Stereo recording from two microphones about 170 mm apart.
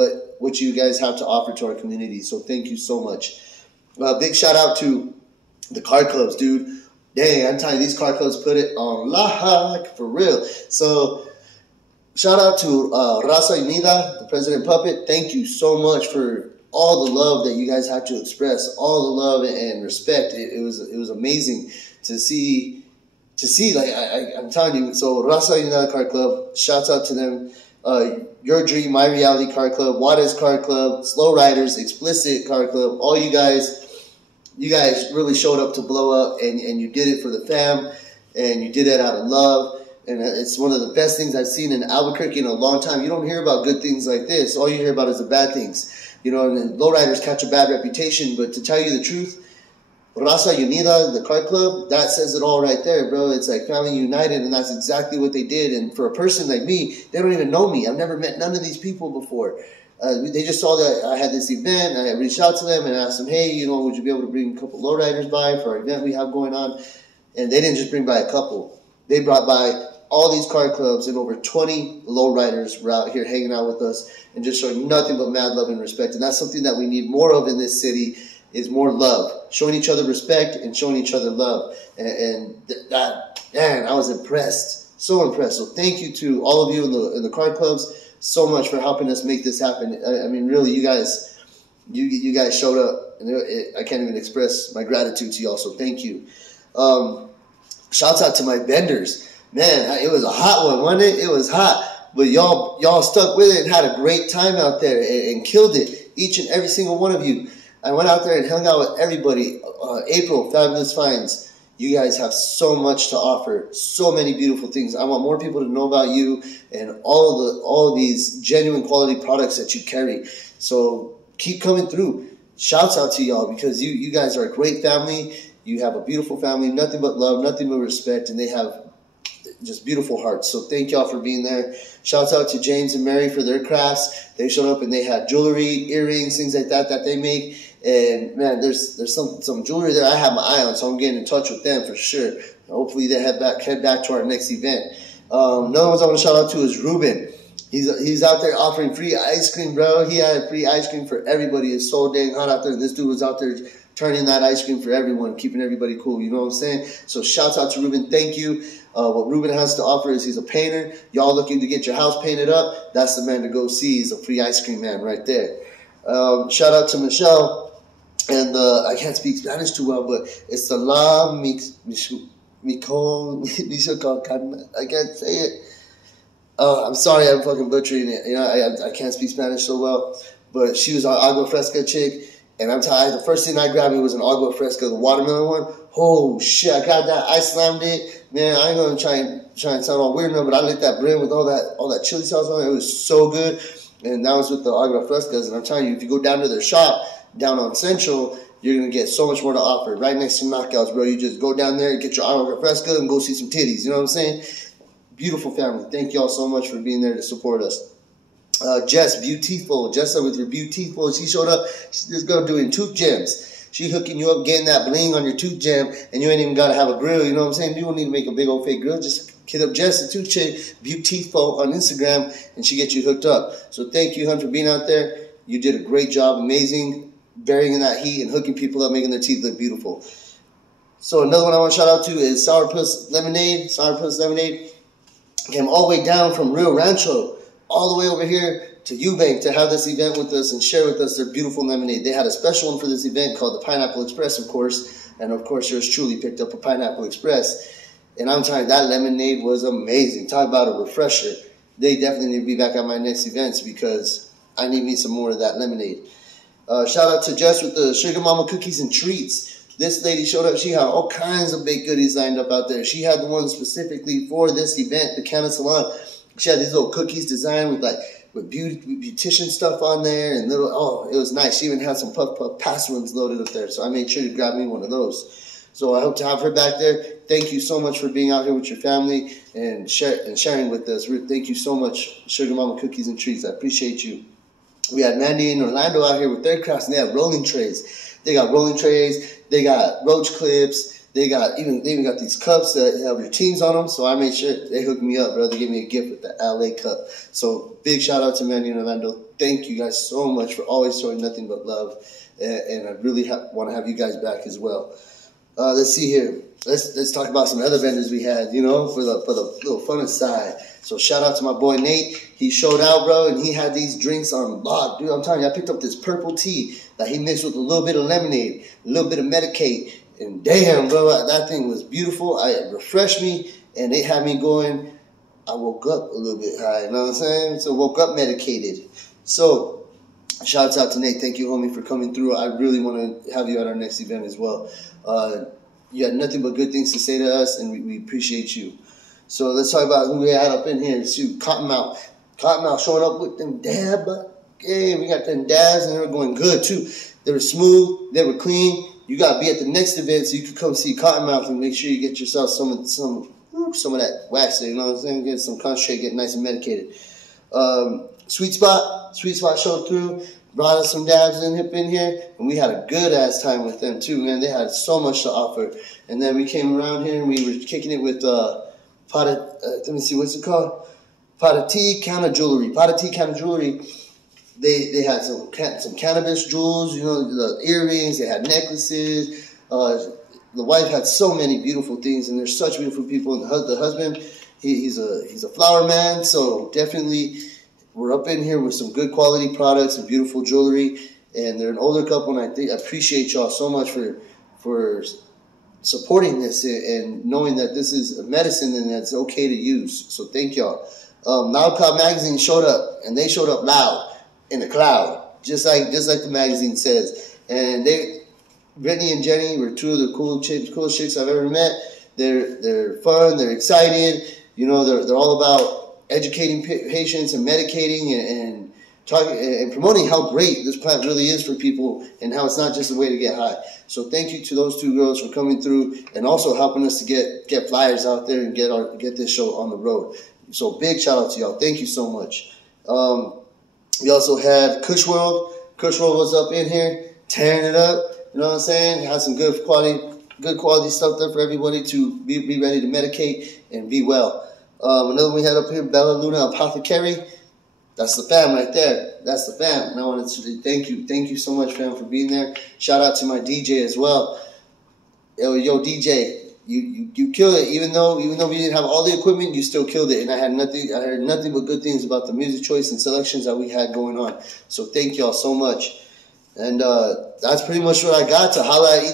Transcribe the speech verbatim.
what you guys have to offer to our community. So thank you so much. Uh, big shout out to the car clubs, dude. Dang, I'm telling you, these car clubs put it on lock, for real. So shout out to uh, Raza Unida, the President Puppet. Thank you so much for all the love that you guys had to express, all the love and respect. It, it was it was amazing to see, to see. Like I, I, I'm telling you. So Raza Unida Car Club, shouts out to them. Uh, Your Dream, My Reality Car Club, Juarez Car Club, Slow Riders, Explicit Car Club, all you guys, you guys really showed up to blow up, and, and you did it for the fam, and you did it out of love, and it's one of the best things I've seen in Albuquerque in a long time. You don't hear about good things like this. All you hear about is the bad things. You know, and lowriders catch a bad reputation, but to tell you the truth, Raza Unida, the car club, that says it all right there, bro. It's like family united, and that's exactly what they did. And for a person like me, they don't even know me. I've never met none of these people before. Uh, they just saw that I had this event. I reached out to them and asked them, hey, you know, would you be able to bring a couple lowriders by for our event we have going on? And they didn't just bring by a couple. They brought by all these car clubs, and over twenty lowriders were out here hanging out with us and just showing nothing but mad love and respect. And that's something that we need more of in this city, is more love, showing each other respect and showing each other love. And, and th that, man, I was impressed, so impressed. So thank you to all of you in the in the car clubs so much for helping us make this happen. I, I mean, really, you guys, you you guys showed up, and it, it, I can't even express my gratitude to y'all. So thank you. Um, shouts out to my vendors, man. It was a hot one, wasn't it? It was hot, but y'all y'all stuck with it and had a great time out there and, and killed it, each and every single one of you. I went out there and hung out with everybody. Uh, April, Fabulous Finds. You guys have so much to offer. So many beautiful things. I want more people to know about you and all of the all of these genuine quality products that you carry. So keep coming through. Shouts out to y'all, because you you guys are a great family. You have a beautiful family. Nothing but love, nothing but respect, and they have just beautiful hearts. So thank y'all for being there. Shouts out to James and Mary for their crafts. They showed up and they had jewelry, earrings, things like that that they make. And man, there's there's some some jewelry there I have my eye on, so I'm getting in touch with them for sure. Hopefully they head back head back to our next event. Um, another one I want to shout out to is Ruben. He's he's out there offering free ice cream, bro. He had free ice cream for everybody. It's so dang hot out there. This dude was out there turning that ice cream for everyone, keeping everybody cool. You know what I'm saying? So shouts out to Ruben. Thank you. Uh, what Ruben has to offer is he's a painter. Y'all looking to get your house painted up, that's the man to go see. He's a free ice cream man right there. Um, shout out to Michelle. And uh, I can't speak Spanish too well, but it's the La Mix, Mico, I can't say it. Uh, I'm sorry, I'm fucking butchering it. You know, I, I can't speak Spanish so well. But she was our Agua Fresca chick. And I'm telling you, the first thing I grabbed me was an Agua Fresca, the watermelon one. Oh, shit, I got that. I slammed it. Man, I ain't going to try and, try and sound all weird now, but I lit that brim with all that all that chili sauce on it. It was so good. And that was with the Agua Frescas. And I'm telling you, if you go down to their shop, down on Central, you're going to get so much more to offer. Right next to Knockouts, bro. You just go down there, get your Agua Fresca, and go see some titties. You know what I'm saying? Beautiful family. Thank y'all so much for being there to support us. Uh, Jess, Beautiful. Jessa with your Beautiful. She showed up. She's this girl doing tooth gems. She hooking you up, getting that bling on your tooth gem, and you ain't even got to have a grill. You know what I'm saying? You don't need to make a big old fake grill. Just hit up Jess, the tooth chick, Beautiful on Instagram, and she gets you hooked up. So thank you, hun, for being out there. You did a great job. Amazing. Burying in that heat and hooking people up, making their teeth look beautiful. So another one I want to shout out to is Sourpuss Lemonade. Sourpuss Lemonade came all the way down from Rio Rancho all the way over here to Eubank to have this event with us and share with us their beautiful lemonade. They had a special one for this event called the Pineapple Express, of course. And of course, yours truly picked up a Pineapple Express. And I'm telling you, that lemonade was amazing. Talk about a refresher. They definitely need to be back at my next events because I need me some more of that lemonade. Uh, shout out to Jess with the Sugar Mama cookies and treats. This lady showed up. She had all kinds of baked goodies lined up out there. She had the ones specifically for this event, the Canna Salon. She had these little cookies designed with like with beauty, beautician stuff on there and little. Oh, it was nice. She even had some Puff Puff Pass ones loaded up there. So I made sure to grab me one of those. So I hope to have her back there. Thank you so much for being out here with your family and share and sharing with us. Thank you so much, Sugar Mama Cookies and Treats. I appreciate you. We had Mandy and Orlando out here with their crafts, and they have rolling trays. They got rolling trays. They got roach clips. They got even they even got these cups that have your teams on them. So I made sure they hooked me up, bro. They gave me a gift with the L A cup. So big shout out to Mandy and Orlando. Thank you guys so much for always showing nothing but love, and, and I really want to have you guys back as well. Uh, let's see here. Let's let's talk about some other vendors we had, you know, for the for the little fun side. So shout out to my boy Nate. He showed out, bro, and he had these drinks on lock, dude. I'm telling you, I picked up this purple tea that he mixed with a little bit of lemonade, a little bit of Medicaid, and damn, bro, that thing was beautiful. I, it refreshed me, and it had me going. I woke up a little bit high, you know what I'm saying? So woke up medicated. So shouts out to Nate. Thank you, homie, for coming through. I really want to have you at our next event as well. Uh, you had nothing but good things to say to us, and we, we appreciate you. So let's talk about who we had up in here. Shoot, Cottonmouth. Cottonmouth showing up with them dab game. We got them dabs, and they were going good, too. They were smooth. They were clean. You got to be at the next event so you can come see Cottonmouth and make sure you get yourself some, some, some of that wax there, you know what I'm saying? Get some concentrate, get nice and medicated. Um, Sweet Spot. Sweet Spot showed through. Brought us some dabs in hip in here, and we had a good ass time with them too, man. They had so much to offer. And then we came around here and we were kicking it with uh, pot of, uh let me see, what's it called? Pot of Tea, Canna Jewelry. Pot of Tea, Canna Jewelry. They they had some some cannabis jewels, you know, the earrings. They had necklaces. Uh, the wife had so many beautiful things, and there's such beautiful people. And the, the husband, he, he's a he's a flower man, so definitely. We're up in here with some good quality products and beautiful jewelry, and they're an older couple, and I think I appreciate y'all so much for for supporting this and knowing that this is a medicine and that's okay to use. So thank y'all. Um, Loud Cloud Magazine showed up, and they showed up loud in the cloud, just like just like the magazine says. And they, Brittany and Jenny, were two of the cool chicks, coolest chicks I've ever met. They're they're fun, they're excited. You know, they're they're all about educating patients and medicating and, and talking and promoting how great this plant really is for people and how it's not just a way to get high. So thank you to those two girls for coming through and also helping us to get get flyers out there and get our get this show on the road. So big shout out to y'all. Thank you so much. Um, we also had Kush World. Kush World was up in here tearing it up. You know what I'm saying? Had some good quality good quality stuff there for everybody to be, be ready to medicate and be well. Um, another one we had up here, Bella Luna Apothecary. That's the fam right there. That's the fam. And I wanted to say thank you. Thank you so much, fam, for being there. Shout out to my D J as well. Yo, yo, D J, you, you, you killed it. Even though even though we didn't have all the equipment, you still killed it. And I had nothing. I heard nothing but good things about the music choice and selections that we had going on. So thank y'all so much. And uh, that's pretty much what I got to highlight.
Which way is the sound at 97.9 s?
20° left (ahead or behind).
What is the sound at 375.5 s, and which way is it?
Speech, 15° left (ahead or behind).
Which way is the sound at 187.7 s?
15° left (ahead or behind).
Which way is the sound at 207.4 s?
Centre (ahead or behind).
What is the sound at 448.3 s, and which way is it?
A man's voice, 15° left (ahead or behind).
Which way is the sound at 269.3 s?
10° left (ahead or behind).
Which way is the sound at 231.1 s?
15° left (ahead or behind).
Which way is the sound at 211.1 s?
15° left (ahead or behind).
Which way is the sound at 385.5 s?
15° left (ahead or behind).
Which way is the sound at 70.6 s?
15° left (ahead or behind).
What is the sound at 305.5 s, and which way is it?
Speech, 15° left (ahead or behind).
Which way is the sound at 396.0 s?
15° left (ahead or behind).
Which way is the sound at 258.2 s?
15° left (ahead or behind).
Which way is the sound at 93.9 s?
15° left (ahead or behind).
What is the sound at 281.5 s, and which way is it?
A man's voice, 20° left (ahead or behind).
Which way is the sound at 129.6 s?
15° left (ahead or behind).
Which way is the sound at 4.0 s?
10° left (ahead or behind).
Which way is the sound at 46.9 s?
15° left (ahead or behind).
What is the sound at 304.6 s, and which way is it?
A man's voice, 5° left (ahead or behind).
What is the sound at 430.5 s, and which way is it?
A man's voice, 20° left (ahead or behind).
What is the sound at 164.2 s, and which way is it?
A man's voice, 15° left (ahead or behind).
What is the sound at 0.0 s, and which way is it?
A man's voice, 15° left (ahead or behind).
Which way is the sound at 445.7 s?
15° left (ahead or behind).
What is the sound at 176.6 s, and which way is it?
A man's voice, 25° left (ahead or behind).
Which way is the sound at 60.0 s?
10° left (ahead or behind).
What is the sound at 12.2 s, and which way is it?
A man's voice, 15° left (ahead or behind).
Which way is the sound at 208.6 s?
20° left (ahead or behind).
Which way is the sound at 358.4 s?
15° left (ahead or behind).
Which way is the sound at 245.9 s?
15° left (ahead or behind).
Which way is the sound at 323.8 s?
15° left (ahead or behind).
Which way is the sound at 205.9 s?
15° left (ahead or behind).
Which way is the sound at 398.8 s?
15° left (ahead or behind).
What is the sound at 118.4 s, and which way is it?
A man's voice, 15° left (ahead or behind).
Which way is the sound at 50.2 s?
15° left (ahead or behind).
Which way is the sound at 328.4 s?
15° left (ahead or behind).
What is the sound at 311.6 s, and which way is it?
Speech, 15° left (ahead or behind).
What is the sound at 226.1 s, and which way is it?
Speech, 20° left (ahead or behind).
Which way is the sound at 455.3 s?
15° left (ahead or behind).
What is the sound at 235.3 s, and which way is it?
A man's voice, 15° left (ahead or behind).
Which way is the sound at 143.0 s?
15° left (ahead or behind).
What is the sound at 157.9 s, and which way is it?
Speech, 15° left (ahead or behind).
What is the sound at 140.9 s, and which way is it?
Speech, 15° left (ahead or behind).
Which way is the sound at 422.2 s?
15° left (ahead or behind).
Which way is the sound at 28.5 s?
15° left (ahead or behind).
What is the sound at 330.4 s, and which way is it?
A man's voice, 15° left (ahead or behind).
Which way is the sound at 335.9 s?
15° left (ahead or behind).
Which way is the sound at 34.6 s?
10° left (ahead or behind).